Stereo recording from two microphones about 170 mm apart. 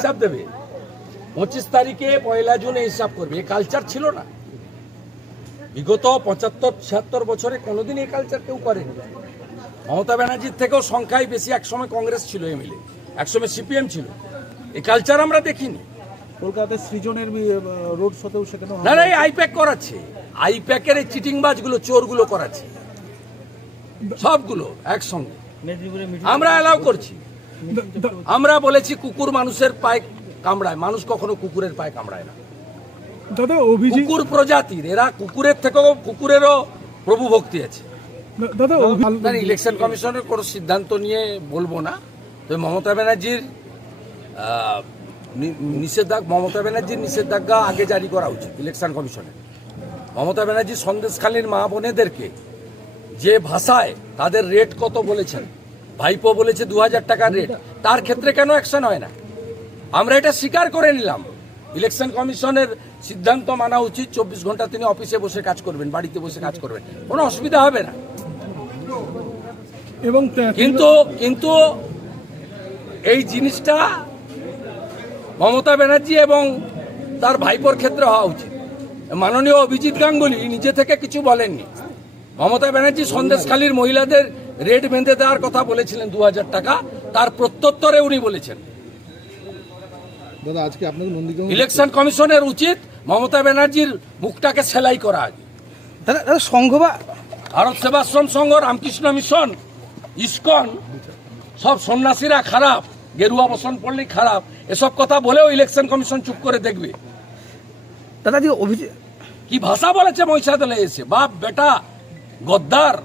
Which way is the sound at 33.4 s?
40° right (ahead or behind).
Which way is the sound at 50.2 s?
10° left (ahead or behind).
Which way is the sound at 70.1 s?
35° right (ahead or behind).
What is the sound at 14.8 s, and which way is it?
A man's voice, centre (ahead or behind).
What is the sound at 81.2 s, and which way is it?
A man's voice, 15° left (ahead or behind).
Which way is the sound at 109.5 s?
5° left (ahead or behind).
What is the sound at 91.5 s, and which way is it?
A man's voice, 5° left (ahead or behind).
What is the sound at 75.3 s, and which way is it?
A man's voice, 5° left (ahead or behind).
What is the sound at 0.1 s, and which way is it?
Speech, 10° right (ahead or behind).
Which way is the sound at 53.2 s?
15° left (ahead or behind).